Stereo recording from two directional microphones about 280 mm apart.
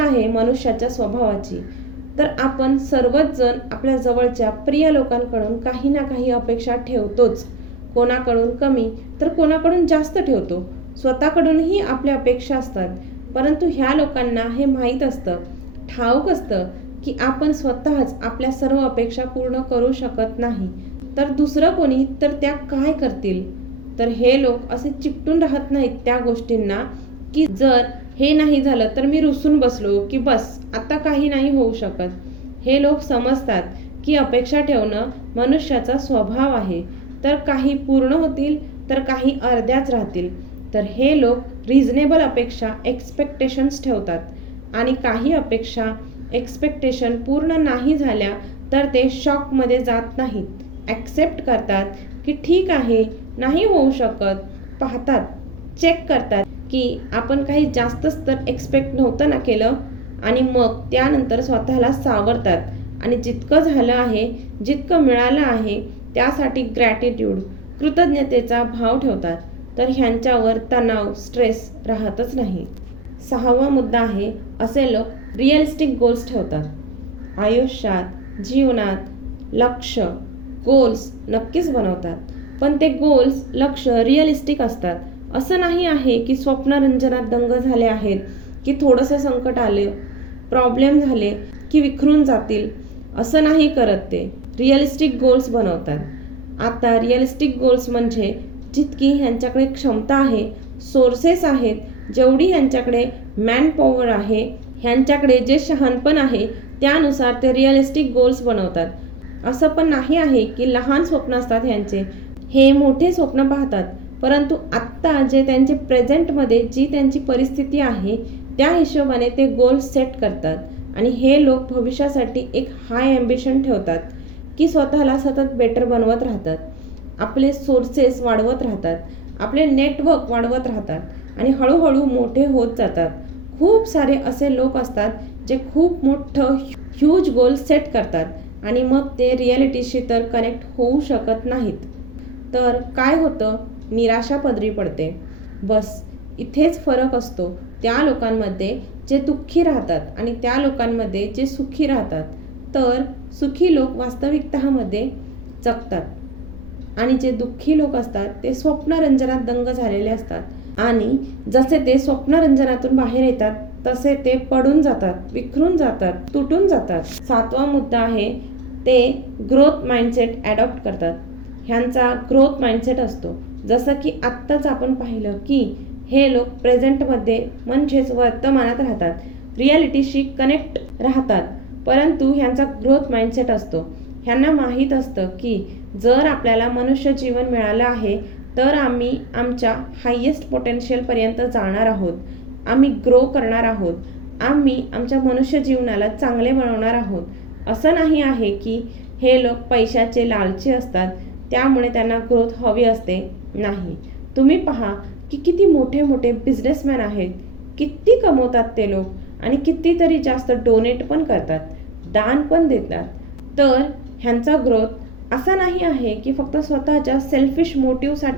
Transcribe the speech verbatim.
आहे मनुष्याच्या स्वभावाची, तर आपण सर्वच जण आपल्या जवळच्या प्रिय लोकांकडून काही ना काही अपेक्षा ठेवतोच. कोणाकडून कमी तर कोणाकडून जास्त ठेवतो. स्वतःकडूनही आपल्या अपेक्षा असतात, परंतु ह्या लोकांना हे माहीत असतं, ठाऊक असतं की आपण स्वतःच आपल्या सर्व अपेक्षा पूर्ण करू शकत नाही, तर दुसरं कोणी तर त्या काय करतील. तर हे लोक असे चिकटून राहत नाहीत त्या गोष्टींना की जर हे नाही झालं तर मी रुसून बसलो की बस आता काही नाही होऊ शकत. हे लोक समजतात की अपेक्षा ठेवणं मनुष्याचा स्वभाव आहे, तर काही पूर्ण होतील तर काही अर्ध्याच राहतील. तर हे लोक रिझनेबल अपेक्षा एक्सपेक्टेशन्स ठेवतात आणि काही अपेक्षा एक्सपेक्टेशन पूर्ण नाही झाल्या तर ते शॉकमध्ये जात नाहीत, ॲक्सेप्ट करतात की ठीक आहे नाही होऊ शकत, पाहतात, चेक करतात की आपण काही जास्तच तर एक्सपेक्ट नव्हतं ना केलं, आणि मग त्यानंतर स्वतःला सावरतात आणि जितकं झालं आहे, जितकं मिळालं आहे त्यासाठी ग्रॅटिट्यूड, कृतज्ञतेचा भाव ठेवतात. तर ह्यांच्यावर तणाव, स्ट्रेस राहतच नाही. सहावा मुद्दा आहे, असे लोक रिअलिस्टिक गोल्स ठेवतात. आयुष्यात, जीवनात लक्ष, गोल्स नक्कीच बनवतात, पण ते गोल्स, लक्ष रिअलिस्टिक असतात. असं नाही आहे की स्वप्नरंजनात दंग झाले आहेत की थोडंसं संकट आले, प्रॉब्लेम झाले की विखरून जातील, असं नाही करत. ते रिअलिस्टिक गोल्स बनवतात. आता रिअलिस्टिक गोल्स म्हणजे जितकी ह्यांच्याकडे क्षमता आहे, सोर्सेस आहेत, जेवढी ह्यांच्याकडे मॅन पॉवर आहे, ह्यांच्याकडे जे शहाणपण आहे त्यानुसार ते रिअलिस्टिक गोल्स बनवतात. असं पण नाही आहे की लहान स्वप्न असतात ह्यांचे, हे मोठे स्वप्न पाहतात, परंतु आत्ता जे त्यांचे प्रेझेंटमध्ये जी त्यांची परिस्थिती आहे त्या हिशोबाने ते गोल्स सेट करतात. आणि हे लोक भविष्यासाठी एक हाय ॲम्बिशन ठेवतात की स्वतःला सतत बेटर बनवत राहतात, आपले सोर्सेस वाढवत राहतात, आपले नेटवर्क वाढवत राहतात आणि हळूहळू मोठे होत जातात. खूप सारे असे लोक असतात जे खूप मोठं ह्यूज गोल सेट करतात आणि मग ते रिॲलिटीशी तर कनेक्ट होऊ शकत नाहीत. तर काय होतं, निराशा पदरी पडते. बस इथेच फरक असतो त्या लोकांमध्ये जे दुःखी राहतात आणि त्या लोकांमध्ये जे सुखी राहतात. तर सुखी लोक वास्तविकतेमध्ये जगतात आणि जे दुःखी लोक असतात ते स्वप्नरंजनात दंग झालेले असतात, आणि जसे ते स्वप्नरंजनातून बाहेर येतात तसे ते पडून जातात, विखरून जातात, तुटून जातात. सातवा मुद्दा आहे, ते ग्रोथ माइंडसेट ॲडॉप्ट करतात. ह्यांचा ग्रोथ माइंडसेट असतो. जसं की आत्ताच आपण पाहिलं की हे लोक प्रेझेंटमध्ये म्हणजेच वर्तमानात राहतात, रिॲलिटीशी कनेक्ट राहतात, परंतु ह्यांचा ग्रोथ माइंडसेट असतो. ह्यांना माहीत असतं की जर आपल्याला मनुष्य जीवन मिळालं आहे तर आम्ही आमच्या हायेस्ट पोटेन्शियलपर्यंत जाणार आहोत, आम्ही ग्रो करणार आहोत, आम्ही आमच्या मनुष्य जीवनाला चांगले बनवणार आहोत. असं नाही आहे की हे लोक पैशाचे लालची असतात त्यामुळे त्यांना ग्रोथ हवी असते, नाही. तुम्ही पहा की किती मोठे मोठे बिझनेसमॅन आहेत, किती कमवतात ते लोक आणि कितीतरी जास्त डोनेट पण करतात, दान पण देतात. तर ह्यांचा ग्रोथ असा नाही आहे की फक्त स्वतःच्या सेल्फिश मोटिव्हसाठी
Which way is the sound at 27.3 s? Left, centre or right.
Right.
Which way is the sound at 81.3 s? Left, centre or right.
Right.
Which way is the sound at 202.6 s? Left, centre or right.
Right.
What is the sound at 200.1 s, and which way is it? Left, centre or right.
A woman's voice, right.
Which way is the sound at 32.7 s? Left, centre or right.
Right.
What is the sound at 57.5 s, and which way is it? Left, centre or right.
A woman's voice, right.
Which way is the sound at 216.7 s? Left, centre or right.
Right.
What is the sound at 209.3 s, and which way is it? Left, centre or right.
A woman's voice, right.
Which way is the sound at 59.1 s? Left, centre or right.
Right.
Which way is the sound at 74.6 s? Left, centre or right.
Right.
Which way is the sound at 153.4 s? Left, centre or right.
Right.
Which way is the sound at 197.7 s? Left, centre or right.
Right.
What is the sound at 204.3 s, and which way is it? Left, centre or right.
A woman's voice, right.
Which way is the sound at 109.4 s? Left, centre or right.
Right.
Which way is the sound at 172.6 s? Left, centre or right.
Right.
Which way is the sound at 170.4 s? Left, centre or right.
Right.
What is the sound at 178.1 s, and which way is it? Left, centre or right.
A woman's voice, right.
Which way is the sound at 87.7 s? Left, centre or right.
Right.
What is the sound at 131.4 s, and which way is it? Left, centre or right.
A woman's voice, right.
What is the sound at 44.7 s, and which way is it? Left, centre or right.
A woman's voice, right.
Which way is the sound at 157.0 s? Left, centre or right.
Right.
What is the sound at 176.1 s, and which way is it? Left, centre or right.
A woman's voice, right.